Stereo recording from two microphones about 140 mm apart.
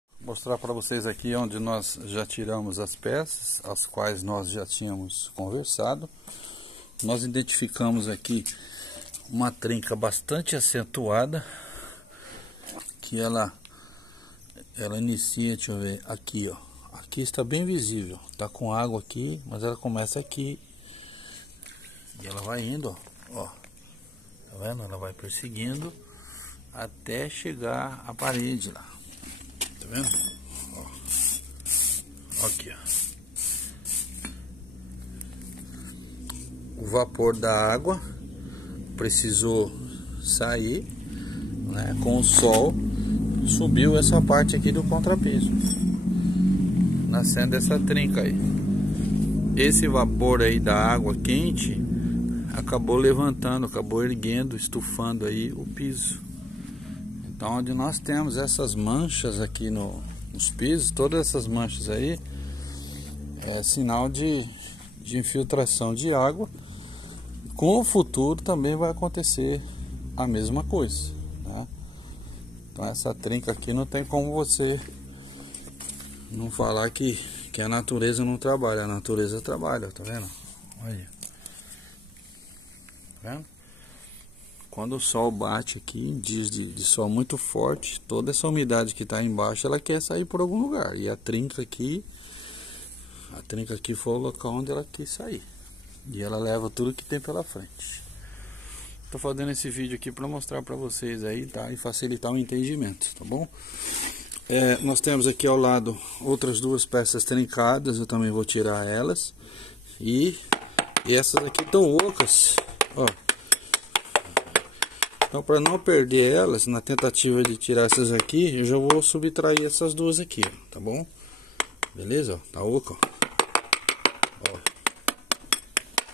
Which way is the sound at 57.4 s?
15° left (ahead or behind).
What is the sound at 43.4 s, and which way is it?
Speech, 40° left (ahead or behind).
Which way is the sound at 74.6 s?
30° left (ahead or behind).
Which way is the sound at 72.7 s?
30° left (ahead or behind).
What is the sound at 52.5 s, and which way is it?
Speech, 10° left (ahead or behind).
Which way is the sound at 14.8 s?
30° left (ahead or behind).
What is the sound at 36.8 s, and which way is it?
Speech, 25° left (ahead or behind).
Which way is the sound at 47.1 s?
20° left (ahead or behind).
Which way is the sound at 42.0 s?
35° left (ahead or behind).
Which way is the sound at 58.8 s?
45° left (ahead or behind).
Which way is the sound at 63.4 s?
35° left (ahead or behind).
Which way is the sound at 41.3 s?
30° left (ahead or behind).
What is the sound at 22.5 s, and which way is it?
Speech, 25° left (ahead or behind).